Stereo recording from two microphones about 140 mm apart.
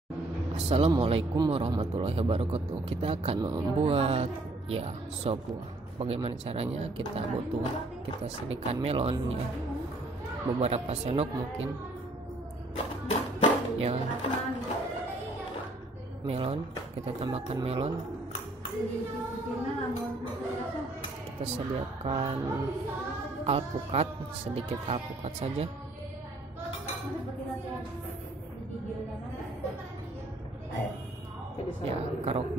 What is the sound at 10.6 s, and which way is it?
A man's voice, 45° right (ahead or behind).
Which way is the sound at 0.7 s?
45° right (ahead or behind).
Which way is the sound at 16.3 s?
45° right (ahead or behind).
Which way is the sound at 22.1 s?
45° right (ahead or behind).